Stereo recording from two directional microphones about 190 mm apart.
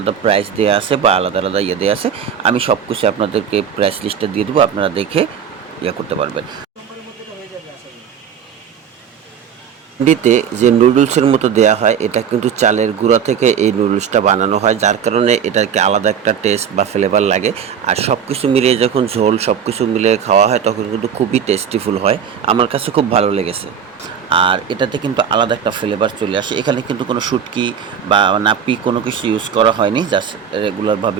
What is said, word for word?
আলাদা প্রাইস দেওয়া আছে বা আলাদা আলাদা ইয়ে দেওয়া আছে। আমি সব কিছু আপনাদেরকে প্রাইস লিস্টে দিয়ে দেবো, আপনারা দেখে ইয়ে করতে পারবেন। হান্ডিতে যে নুডলসের মতো দেয়া হয় এটা কিন্তু চালের গুঁড়া থেকে এই নুডলসটা বানানো হয়, যার কারণে এটাকে আলাদা একটা টেস্ট বা ফ্লেভার লাগে। আর সব কিছু মিলিয়ে যখন ঝোল সব কিছু মিলিয়ে খাওয়া হয় তখন কিন্তু খুবই টেস্টিফুল হয়, আমার কাছে খুব ভালো লেগেছে। আর এটাতে কিন্তু আলাদা একটা ফ্লেভার চলে আসে। এখানে কিন্তু কোনো শুটকি বা নাপি কোনো কিছু ইউজ করা হয়নি, জাস্ট রেগুলারভাবে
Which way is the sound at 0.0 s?
30° right (ahead or behind).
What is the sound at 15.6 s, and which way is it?
Speech, 35° right (ahead or behind).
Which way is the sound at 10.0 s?
40° right (ahead or behind).